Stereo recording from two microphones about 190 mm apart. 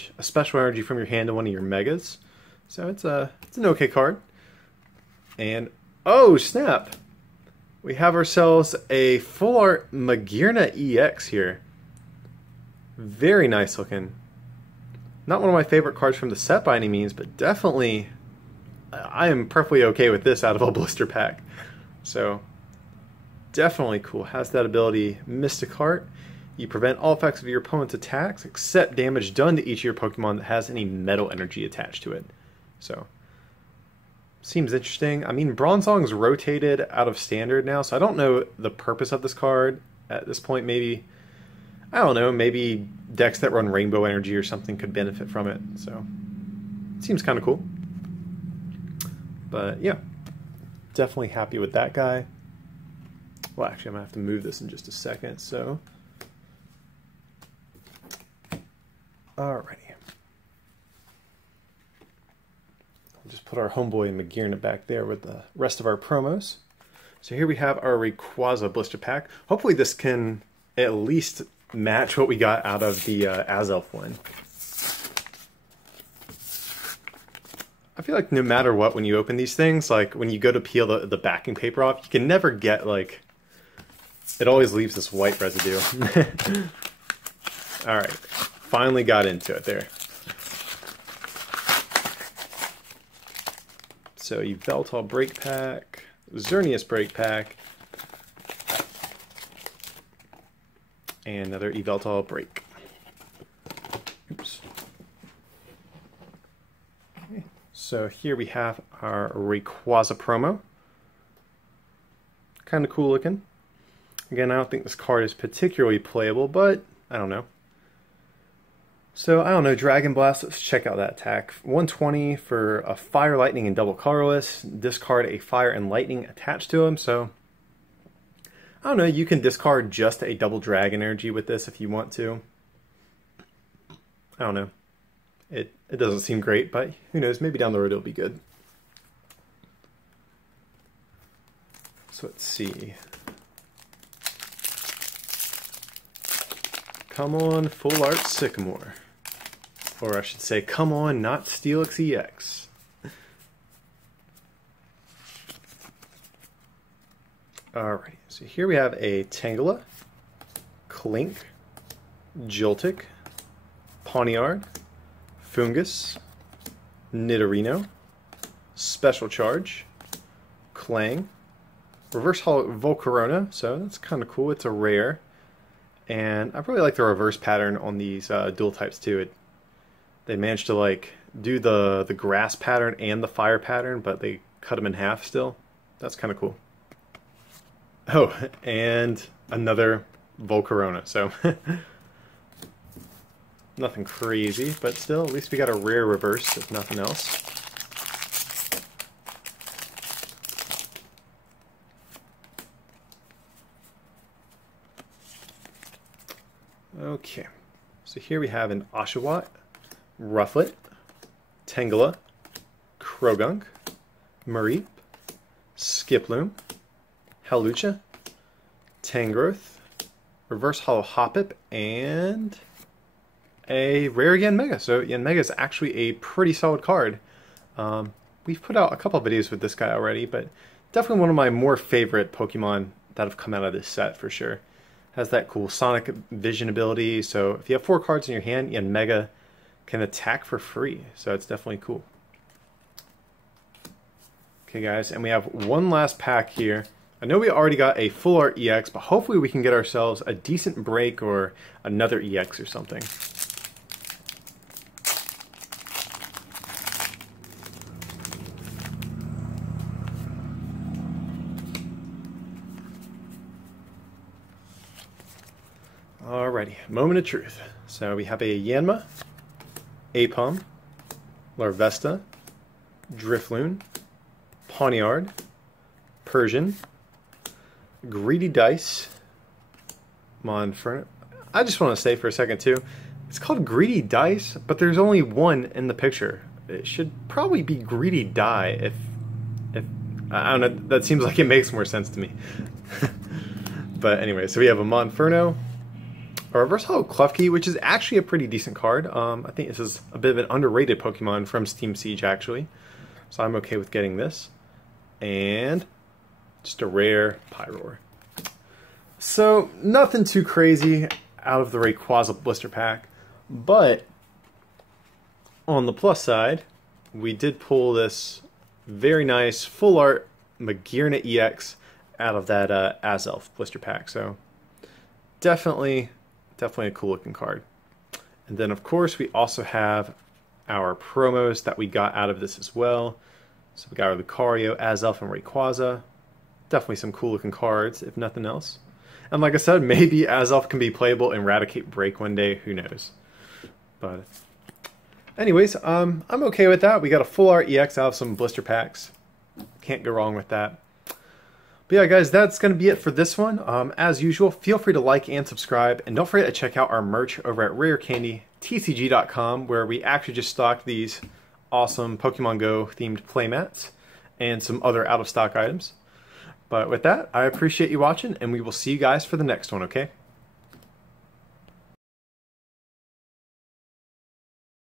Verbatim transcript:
a special energy from your hand to one of your megas. So it's a it's an okay card. And oh snap! We have ourselves a full art Magearna E X here. Very nice looking. Not one of my favorite cards from the set by any means, but definitely I am perfectly okay with this out of a blister pack. So definitely cool. Has that ability, Mystic Heart. You prevent all effects of your opponent's attacks except damage done to each of your Pokemon that has any metal energy attached to it. So seems interesting. I mean, Bronzong's rotated out of standard now, so I don't know the purpose of this card at this point. Maybe, I don't know, maybe decks that run Rainbow Energy or something could benefit from it. So it seems kind of cool. But yeah, definitely happy with that guy. Well, actually, I'm going to have to move this in just a second, so. Alrighty. Just put our homeboy Magearna back there with the rest of our promos. So here we have our Rayquaza blister pack. Hopefully this can at least match what we got out of the uh, Azelf one. I feel like no matter what, when you open these things, like when you go to peel the, the backing paper off, you can never get like, it always leaves this white residue. Alright, finally got into it there. So Yveltal break pack, Xerneas break pack, and another Yveltal break. Oops. Okay. So here we have our Rayquaza promo. Kind of cool looking. Again, I don't think this card is particularly playable, but I don't know. So, I don't know, Dragon Blast, let's check out that attack. one twenty for a Fire, Lightning, and double colorless. Discard a Fire and Lightning attached to him, so I don't know, you can discard just a double Dragon Energy with this if you want to. I don't know. It, it doesn't seem great, but who knows, maybe down the road it'll be good. So let's see. Come on, Full Art Sycamore. Or I should say, come on, not Steelix E X. Alrighty, so here we have a Tangela, Klink, Joltik, Pawniard, Fungus, Nidorino, Special Charge, Clang, Reverse Holo Volcarona, so that's kind of cool, it's a rare. And I really like the reverse pattern on these uh, dual types too. It, they managed to like do the, the grass pattern and the fire pattern, but they cut them in half still. That's kind of cool. Oh, and another Volcarona, so nothing crazy, but still, at least we got a rare reverse, if nothing else. Okay, so here we have an Oshawott, Rufflet, Tangela, Croagunk, Mareep, Skiploom, Hawlucha, Tangrowth, Reverse Hollow Hoppip, and a rare Yanmega. So Yanmega is actually a pretty solid card. Um, we've put out a couple of videos with this guy already, but definitely one of my more favorite Pokemon that have come out of this set for sure. Has that cool Sonic Vision ability, so if you have four cards in your hand, Yanmega can attack for free, so it's definitely cool. Okay guys, and we have one last pack here. I know we already got a Full Art E X, but hopefully we can get ourselves a decent break or another E X or something. Alrighty, moment of truth. So we have a Yanma, Aipom, Larvesta, Drifloon, Pawniard, Persian, Greedy Dice, Monferno. I just want to say for a second too, it's called Greedy Dice, but there's only one in the picture. It should probably be Greedy Die if, if I don't know, that seems like it makes more sense to me. But anyway, so we have a Monferno, a Reverse Hollow Klefki, which is actually a pretty decent card. Um, I think this is a bit of an underrated Pokemon from Steam Siege, actually. So I'm okay with getting this. And just a rare Pyroar. So nothing too crazy out of the Rayquaza blister pack. But on the plus side, we did pull this very nice Full Art Magearna E X out of that uh, Azelf blister pack. So definitely... Definitely a cool looking card. And then of course we also have our promos that we got out of this as well. So we got our Lucario, Azelf, and Rayquaza. Definitely some cool looking cards, if nothing else. And like I said, maybe Azelf can be playable in Raticate Break one day, who knows. But anyways, um, I'm okay with that. We got a Full Art E X out of some blister packs. Can't go wrong with that. But yeah, guys, that's going to be it for this one. Um, as usual, feel free to like and subscribe. And don't forget to check out our merch over at rare candy T C G dot com, where we actually just stocked these awesome Pokemon Go themed playmats and some other out-of-stock items. But with that, I appreciate you watching, and we will see you guys for the next one, okay?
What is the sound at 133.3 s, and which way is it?
Tick-tock, 15° right (ahead or behind).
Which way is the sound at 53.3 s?
15° right (ahead or behind).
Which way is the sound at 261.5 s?
25° right (ahead or behind).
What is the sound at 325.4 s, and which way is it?
Speech, centre (ahead or behind).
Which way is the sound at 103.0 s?
35° left (ahead or behind).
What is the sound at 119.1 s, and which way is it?
Speech, 5° right (ahead or behind).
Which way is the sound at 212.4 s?
5° right (ahead or behind).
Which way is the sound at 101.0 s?
Centre (ahead or behind).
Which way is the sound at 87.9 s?
Centre (ahead or behind).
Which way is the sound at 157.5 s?
Centre (ahead or behind).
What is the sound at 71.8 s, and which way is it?
Speech, 10° right (ahead or behind).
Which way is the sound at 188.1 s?
Centre (ahead or behind).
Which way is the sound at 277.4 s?
10° right (ahead or behind).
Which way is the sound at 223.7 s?
Centre (ahead or behind).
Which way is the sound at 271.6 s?
Centre (ahead or behind).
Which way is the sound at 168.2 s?
20° right (ahead or behind).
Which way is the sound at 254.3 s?
10° left (ahead or behind).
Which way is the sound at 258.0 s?
10° left (ahead or behind).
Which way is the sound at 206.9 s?
Centre (ahead or behind).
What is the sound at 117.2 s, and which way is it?
Speech, centre (ahead or behind).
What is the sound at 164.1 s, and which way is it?
Speech, centre (ahead or behind).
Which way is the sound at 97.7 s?
30° left (ahead or behind).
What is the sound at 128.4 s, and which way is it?
Speech, 10° right (ahead or behind).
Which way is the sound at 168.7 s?
Centre (ahead or behind).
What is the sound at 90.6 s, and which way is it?
Crumpling, 20° left (ahead or behind).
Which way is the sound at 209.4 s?
10° right (ahead or behind).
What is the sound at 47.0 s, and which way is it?
Speech, centre (ahead or behind).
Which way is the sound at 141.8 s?
10° left (ahead or behind).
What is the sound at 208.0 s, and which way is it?
Speech, centre (ahead or behind).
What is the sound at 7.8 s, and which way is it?
Speech, centre (ahead or behind).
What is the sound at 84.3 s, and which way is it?
Speech, 5° left (ahead or behind).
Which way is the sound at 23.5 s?
5° right (ahead or behind).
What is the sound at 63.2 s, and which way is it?
Speech, 20° right (ahead or behind).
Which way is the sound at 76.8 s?
15° left (ahead or behind).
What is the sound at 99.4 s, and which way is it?
Crumpling, 20° left (ahead or behind).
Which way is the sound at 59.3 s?
15° right (ahead or behind).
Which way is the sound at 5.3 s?
Centre (ahead or behind).